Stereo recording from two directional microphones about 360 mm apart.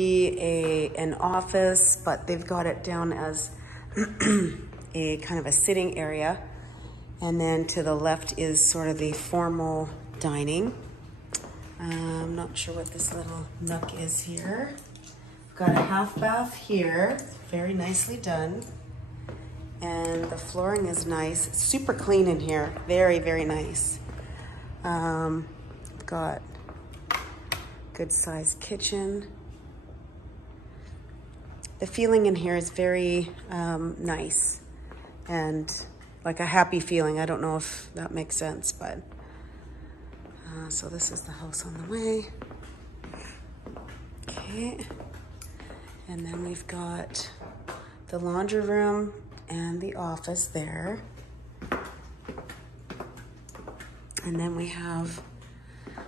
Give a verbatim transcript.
a an office, but they've got it down as a kind of a sitting area. And then to the left is sort of the formal dining. Uh, I'm not sure what this little nook is here. Got a half bath here, very nicely done. And the flooring is nice, it's super clean in here, very, very nice. Um, got good sized kitchen. The feeling in here is very um, nice and like a happy feeling. I don't know if that makes sense, but uh, so this is the house on the way. Okay, and then we've got the laundry room and the office there. And then we have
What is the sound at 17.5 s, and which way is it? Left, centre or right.
Speech, centre.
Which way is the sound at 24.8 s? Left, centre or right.
Centre.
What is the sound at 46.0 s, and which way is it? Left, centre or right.
Speech, centre.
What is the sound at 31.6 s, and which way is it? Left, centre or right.
A woman's voice, centre.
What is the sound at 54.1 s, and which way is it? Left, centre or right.
Speech, centre.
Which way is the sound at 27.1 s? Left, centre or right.
Left.